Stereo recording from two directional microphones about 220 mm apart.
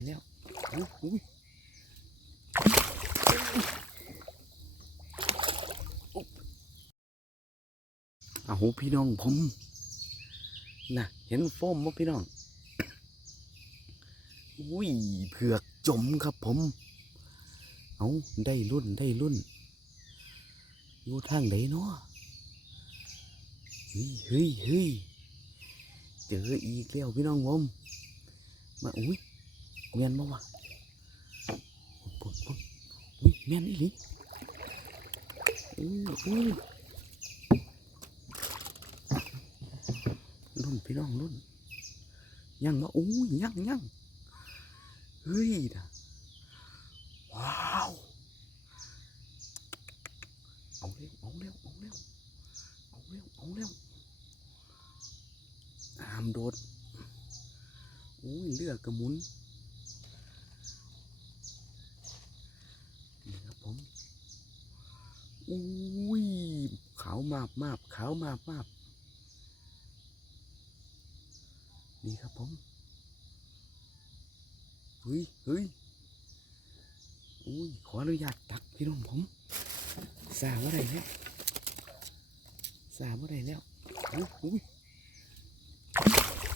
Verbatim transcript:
เนี่ยโอ้โหอ้าวพี่น้องผมน่ะเห็นโฟมมั้ยพี่น้องอุ้ยเผือกจมครับผมเอาได้รุ่นได้รุ่นอยู่ทางไหนเนาะเฮ้ยเฮ้ยเฮ้ยเจออีกแล้วพี่น้องผมมาอุ้ยเมียนมาวะปุ๊บปุ๊บอุ้ยเมียนอีหลีอุ้ยอุ้ยรุ่นพี่น้องรุ่นยังมาอุ้ยยังยังเฮ้ยนะว้าวเอาเร็วเอาเร็วเอาเร็วเอาเร็วเอาเร็วอามโดดอุ้ยเลือกกระมุนนี่ครับผมอุ้ยขาวมาบมาบขาวมาบมาบนี่ครับผมเฮ้ยเฮ้ยอุ้ยขออนุญาตตักพี่น้องผมสาว่าไรแล้วสาว่าไรแล้วอุ้ย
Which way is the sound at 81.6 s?
30° right (ahead or behind).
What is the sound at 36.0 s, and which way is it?
Speech, 30° right (ahead or behind).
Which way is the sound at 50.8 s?
10° left (ahead or behind).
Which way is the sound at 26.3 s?
10° right (ahead or behind).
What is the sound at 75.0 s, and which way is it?
Speech, 10° left (ahead or behind).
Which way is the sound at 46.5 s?
15° left (ahead or behind).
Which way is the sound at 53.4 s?
10° left (ahead or behind).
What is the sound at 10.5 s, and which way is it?
Speech, centre (ahead or behind).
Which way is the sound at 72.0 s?
10° left (ahead or behind).